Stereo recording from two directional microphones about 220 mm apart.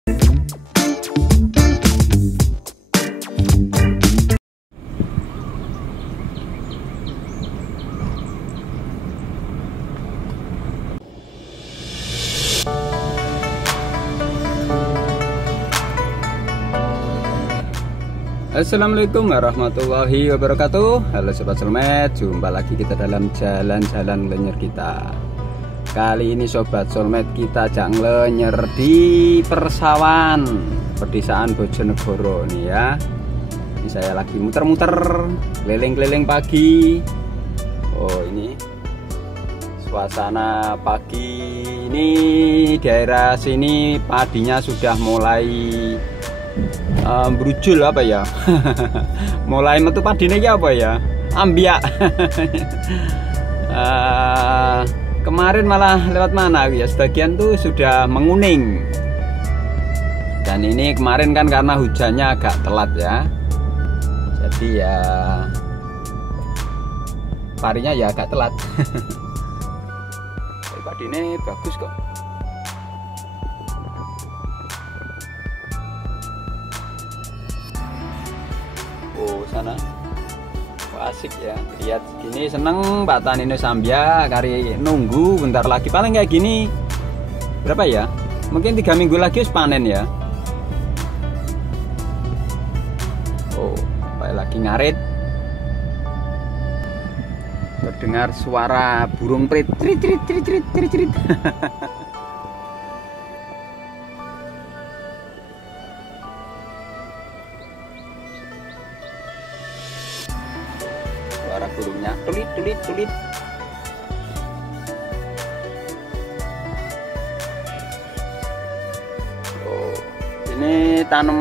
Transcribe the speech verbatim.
Assalamualaikum warahmatullahi wabarakatuh. Halo Sobat Soulmate, jumpa lagi kita dalam jalan-jalan lenyer kita. Kali ini Sobat Soulmate kita ajak lenyer di Persawan, Pedesaan Bojonegoro nih ya. Ini saya lagi muter-muter, keliling-keliling pagi. Oh ini suasana pagi ini, daerah sini padinya sudah mulai Um, berujul apa ya mulai metu padine ya apa ya ambiak. uh, kemarin malah lewat mana ya, sebagian tuh sudah menguning, dan ini kemarin kan karena hujannya agak telat ya, jadi ya parinya ya agak telat. Padine bagus kok. Oh sana, oh, asik ya, lihat gini seneng batan ini sambia kari nunggu bentar lagi, paling kayak gini berapa ya, mungkin tiga minggu lagi harus panen ya. Oh kayak lagi ngarit, terdengar suara burung prit trit trit trit trit trit trit. Suara burungnya tulit tulit tulit. Oh, ini tanaman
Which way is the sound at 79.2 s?
Centre (ahead or behind).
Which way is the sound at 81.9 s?
Centre (ahead or behind).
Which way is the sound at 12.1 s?
Centre (ahead or behind).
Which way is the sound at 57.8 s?
5° right (ahead or behind).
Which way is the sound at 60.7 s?
Centre (ahead or behind).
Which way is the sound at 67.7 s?
15° right (ahead or behind).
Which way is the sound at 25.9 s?
10° right (ahead or behind).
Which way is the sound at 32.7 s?
10° right (ahead or behind).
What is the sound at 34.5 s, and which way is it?
Speech, 15° right (ahead or behind).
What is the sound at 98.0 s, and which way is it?
Speech, 5° right (ahead or behind).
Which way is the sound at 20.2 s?
20° right (ahead or behind).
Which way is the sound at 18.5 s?
20° right (ahead or behind).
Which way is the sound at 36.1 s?
15° right (ahead or behind).